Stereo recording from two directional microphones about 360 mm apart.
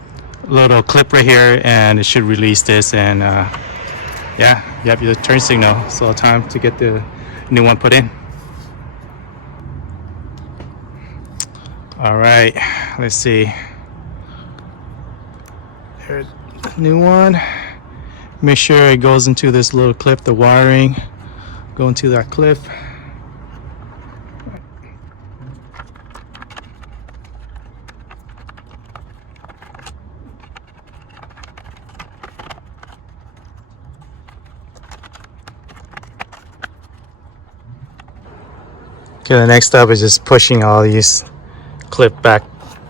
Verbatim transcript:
little clip right here, and it should release this, and uh, yeah, you have your turn signal. So time to get the new one put in. All right, let's see. There's the new one. Make sure it goes into this little clip, the wiring. Go into that clip. Okay, the next step is just pushing all these clip back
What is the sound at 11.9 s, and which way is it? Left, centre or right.
Speech, left.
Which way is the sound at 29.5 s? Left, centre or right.
Centre.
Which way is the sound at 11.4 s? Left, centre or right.
Left.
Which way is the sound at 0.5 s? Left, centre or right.
Left.